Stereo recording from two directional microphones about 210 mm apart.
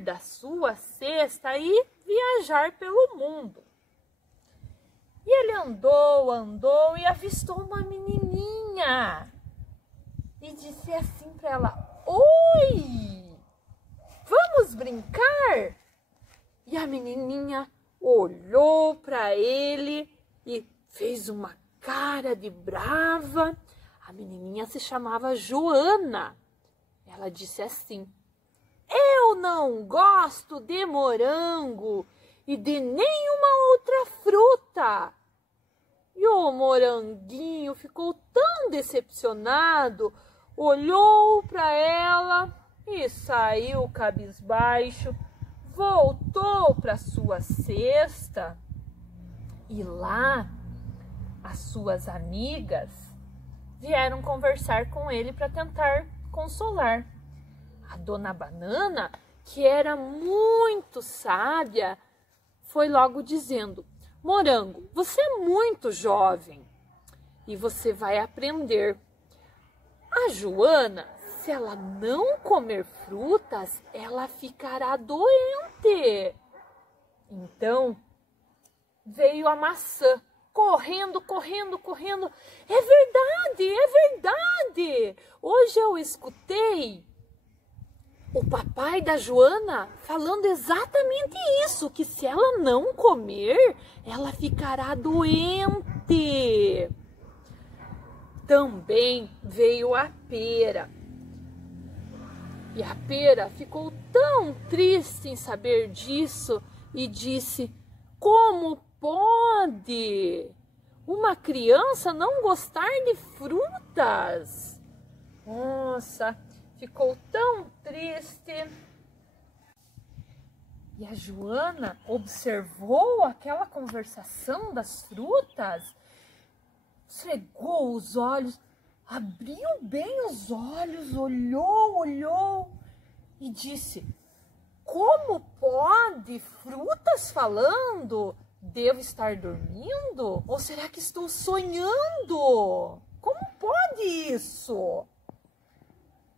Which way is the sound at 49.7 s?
Centre (ahead or behind).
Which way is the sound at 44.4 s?
5° right (ahead or behind).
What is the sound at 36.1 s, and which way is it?
Speech, 5° right (ahead or behind).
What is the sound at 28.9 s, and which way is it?
Speech, centre (ahead or behind).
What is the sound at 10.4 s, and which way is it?
A woman's voice, centre (ahead or behind).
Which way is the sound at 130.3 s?
Centre (ahead or behind).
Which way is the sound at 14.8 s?
5° right (ahead or behind).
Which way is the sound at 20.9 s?
Centre (ahead or behind).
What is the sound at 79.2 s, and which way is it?
A woman's voice, 5° right (ahead or behind).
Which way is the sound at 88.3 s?
Centre (ahead or behind).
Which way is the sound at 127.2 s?
15° right (ahead or behind).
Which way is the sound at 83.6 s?
Centre (ahead or behind).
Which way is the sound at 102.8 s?
Centre (ahead or behind).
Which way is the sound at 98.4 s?
Centre (ahead or behind).